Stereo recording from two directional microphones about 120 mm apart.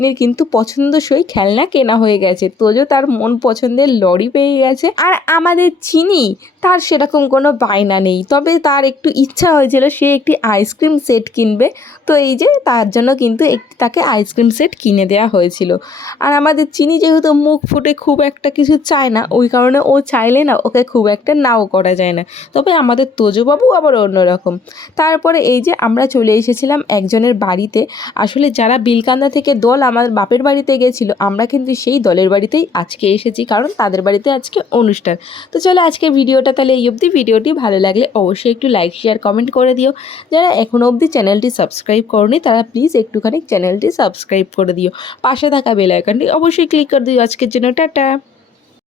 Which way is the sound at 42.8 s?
25° left (ahead or behind).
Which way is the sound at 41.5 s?
60° left (ahead or behind).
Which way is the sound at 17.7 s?
90° left.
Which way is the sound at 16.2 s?
25° left (ahead or behind).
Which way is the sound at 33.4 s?
30° left (ahead or behind).